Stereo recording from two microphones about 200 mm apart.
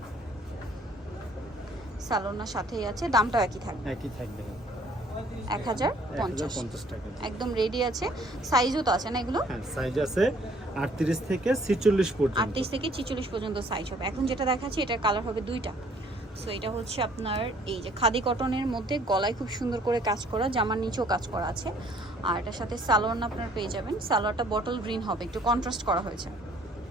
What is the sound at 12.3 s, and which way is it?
A woman's voice, 25° right (ahead or behind).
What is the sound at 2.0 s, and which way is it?
A woman's voice, 20° right (ahead or behind).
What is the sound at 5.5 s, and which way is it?
A woman's voice, 20° right (ahead or behind).